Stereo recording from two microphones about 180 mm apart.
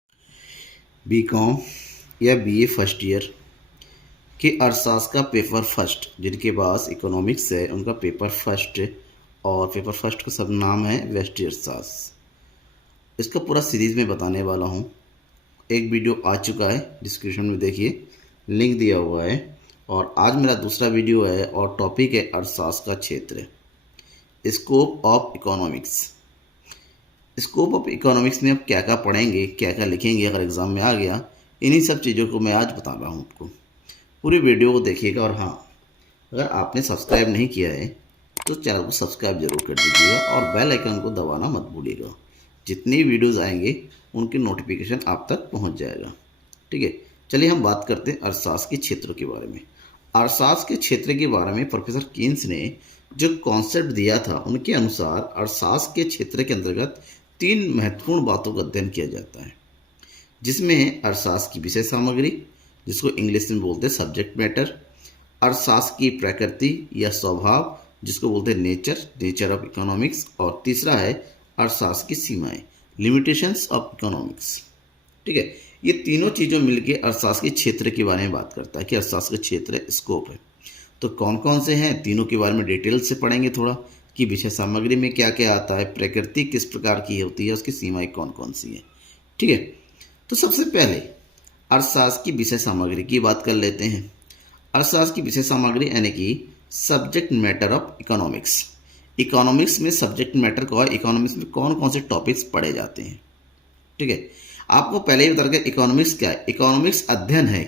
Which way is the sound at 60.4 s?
55° left (ahead or behind).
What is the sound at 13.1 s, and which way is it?
Speech, 60° left (ahead or behind).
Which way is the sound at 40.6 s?
55° left (ahead or behind).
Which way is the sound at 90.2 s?
55° left (ahead or behind).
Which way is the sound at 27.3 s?
70° left (ahead or behind).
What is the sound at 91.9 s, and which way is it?
Speech, 50° left (ahead or behind).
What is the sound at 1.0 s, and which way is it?
Speech, 55° left (ahead or behind).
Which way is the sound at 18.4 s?
65° left (ahead or behind).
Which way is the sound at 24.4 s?
65° left (ahead or behind).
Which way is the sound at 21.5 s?
55° left (ahead or behind).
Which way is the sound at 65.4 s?
55° left (ahead or behind).